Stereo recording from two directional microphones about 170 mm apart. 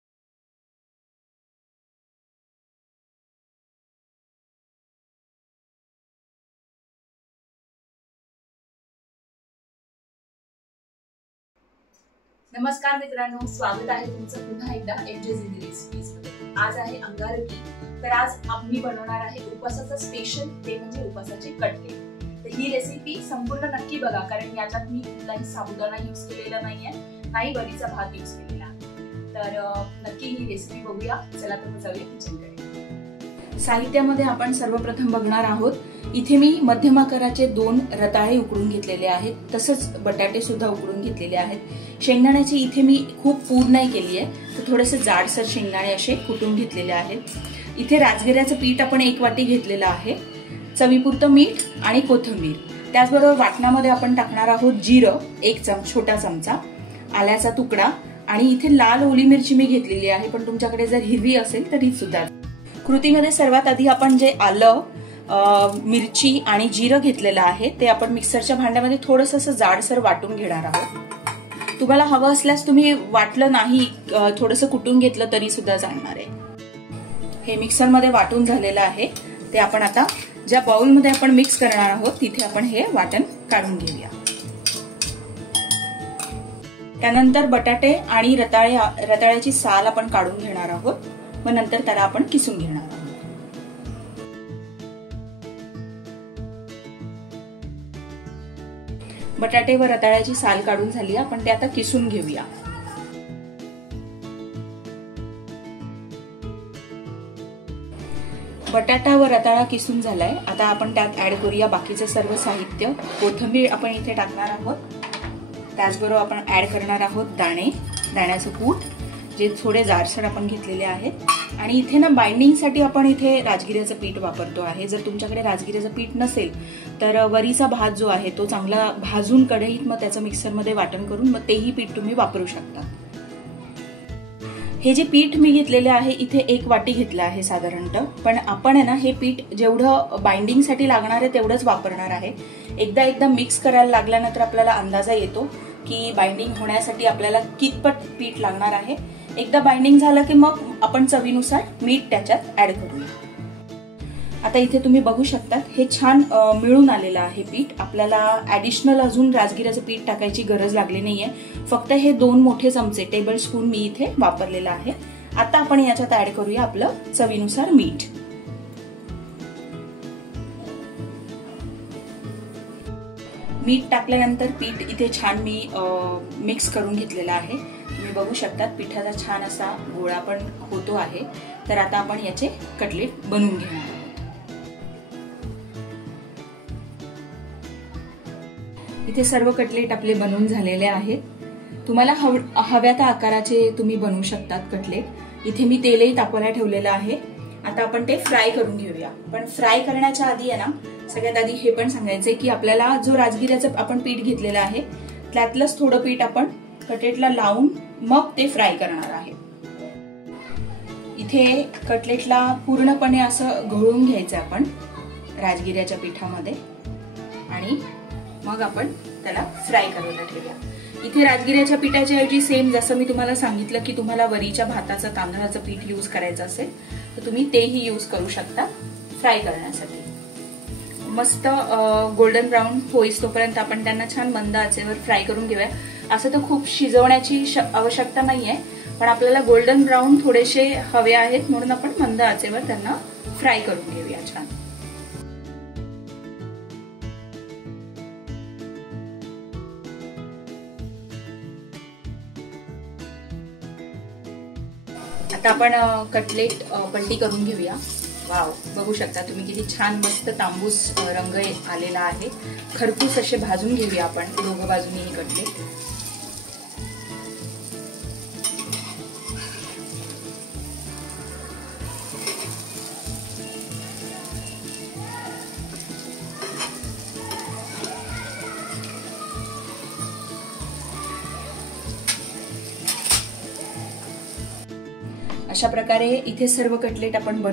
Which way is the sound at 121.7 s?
55° right (ahead or behind).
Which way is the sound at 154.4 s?
45° right (ahead or behind).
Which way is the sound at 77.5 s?
50° right (ahead or behind).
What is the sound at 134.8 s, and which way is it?
A woman's voice, 45° right (ahead or behind).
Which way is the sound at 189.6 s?
60° right (ahead or behind).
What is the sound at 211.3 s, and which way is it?
A woman's voice, 50° right (ahead or behind).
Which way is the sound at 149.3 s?
40° right (ahead or behind).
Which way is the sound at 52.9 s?
55° right (ahead or behind).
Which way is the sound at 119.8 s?
50° right (ahead or behind).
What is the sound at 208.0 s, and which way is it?
A woman's voice, 55° right (ahead or behind).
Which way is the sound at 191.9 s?
60° right (ahead or behind).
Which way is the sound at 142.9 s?
35° right (ahead or behind).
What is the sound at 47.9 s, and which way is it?
A woman's voice, 55° right (ahead or behind).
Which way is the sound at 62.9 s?
45° right (ahead or behind).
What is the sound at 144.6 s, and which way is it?
Speech, 45° right (ahead or behind).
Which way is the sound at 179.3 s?
50° right (ahead or behind).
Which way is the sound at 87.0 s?
40° right (ahead or behind).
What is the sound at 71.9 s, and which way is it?
A woman's voice, 45° right (ahead or behind).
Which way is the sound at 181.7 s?
50° right (ahead or behind).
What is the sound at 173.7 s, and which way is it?
A woman's voice, 50° right (ahead or behind).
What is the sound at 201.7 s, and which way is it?
A woman's voice, 65° right (ahead or behind).